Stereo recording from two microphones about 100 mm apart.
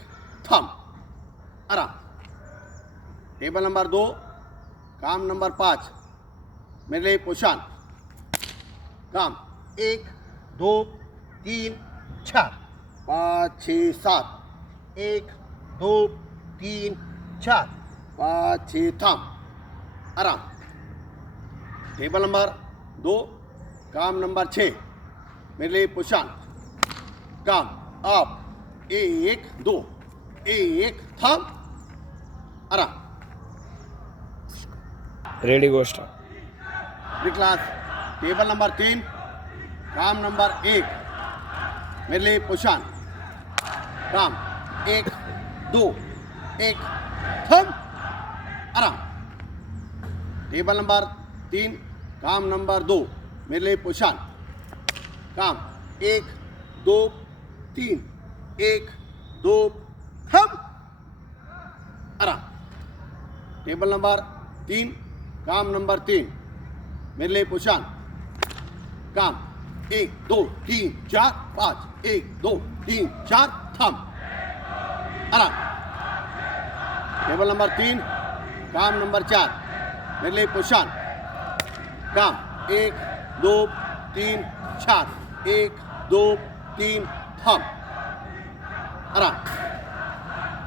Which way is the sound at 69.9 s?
50° right (ahead or behind).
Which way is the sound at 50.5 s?
50° right (ahead or behind).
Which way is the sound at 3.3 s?
50° right (ahead or behind).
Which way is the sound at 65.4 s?
50° right (ahead or behind).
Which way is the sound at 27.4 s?
50° right (ahead or behind).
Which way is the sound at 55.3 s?
45° right (ahead or behind).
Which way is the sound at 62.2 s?
50° right (ahead or behind).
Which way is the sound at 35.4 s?
90° right.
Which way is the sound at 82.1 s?
55° right (ahead or behind).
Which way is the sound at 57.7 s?
45° right (ahead or behind).